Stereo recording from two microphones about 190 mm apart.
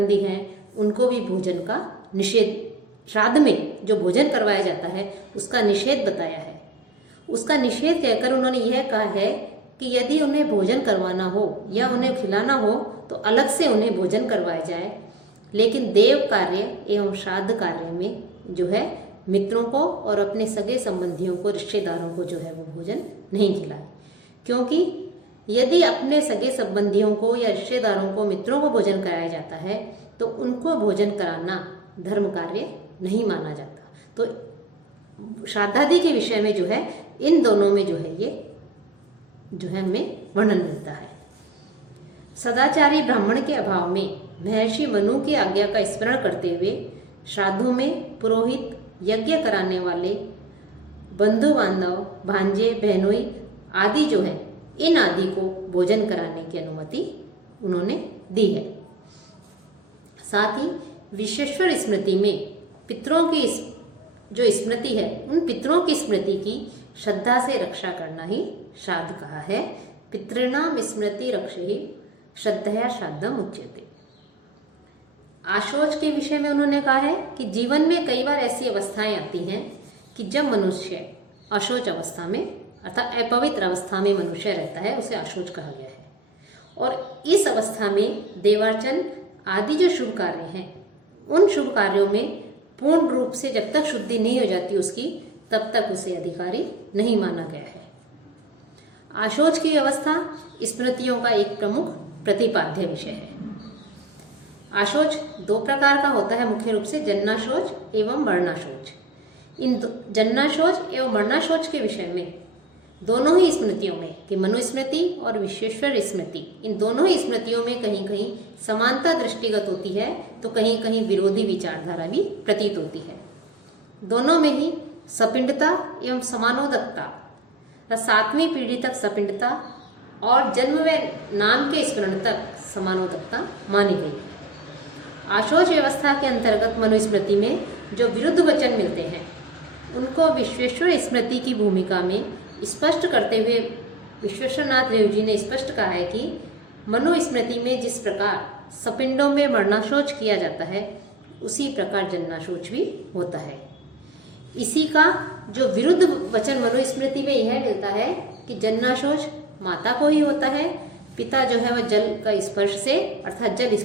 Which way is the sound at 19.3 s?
65° right (ahead or behind).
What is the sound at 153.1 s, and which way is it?
A woman's voice, 65° right (ahead or behind).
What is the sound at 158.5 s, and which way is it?
A woman's voice, 60° right (ahead or behind).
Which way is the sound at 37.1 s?
65° right (ahead or behind).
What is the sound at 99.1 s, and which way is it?
A woman's voice, 60° right (ahead or behind).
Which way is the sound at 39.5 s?
65° right (ahead or behind).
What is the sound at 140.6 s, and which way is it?
A woman's voice, 65° right (ahead or behind).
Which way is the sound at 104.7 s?
65° right (ahead or behind).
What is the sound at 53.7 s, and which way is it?
A woman's voice, 65° right (ahead or behind).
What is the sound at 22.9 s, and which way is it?
A woman's voice, 65° right (ahead or behind).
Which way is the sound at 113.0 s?
65° right (ahead or behind).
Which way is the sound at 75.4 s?
65° right (ahead or behind).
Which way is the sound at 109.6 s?
60° right (ahead or behind).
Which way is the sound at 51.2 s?
65° right (ahead or behind).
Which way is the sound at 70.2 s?
65° right (ahead or behind).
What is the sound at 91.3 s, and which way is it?
A woman's voice, 65° right (ahead or behind).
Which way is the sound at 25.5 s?
65° right (ahead or behind).